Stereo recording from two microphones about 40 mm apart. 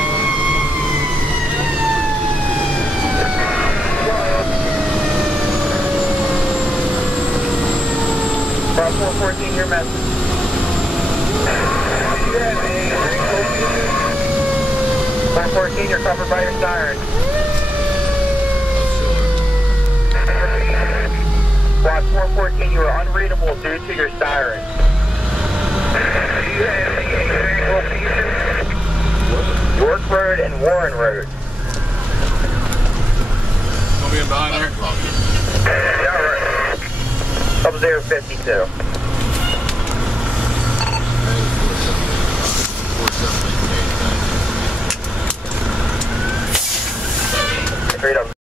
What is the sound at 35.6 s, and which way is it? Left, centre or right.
Radio, centre.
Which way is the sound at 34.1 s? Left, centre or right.
Centre.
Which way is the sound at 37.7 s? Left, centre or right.
Centre.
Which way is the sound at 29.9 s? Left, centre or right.
Centre.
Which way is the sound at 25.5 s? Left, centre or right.
Centre.